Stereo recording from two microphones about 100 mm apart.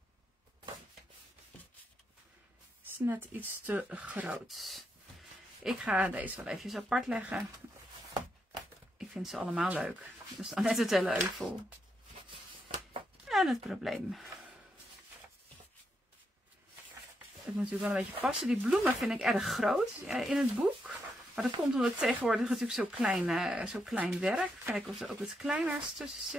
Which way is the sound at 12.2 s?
60° right (ahead or behind).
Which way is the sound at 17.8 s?
5° right (ahead or behind).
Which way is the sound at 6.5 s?
Centre (ahead or behind).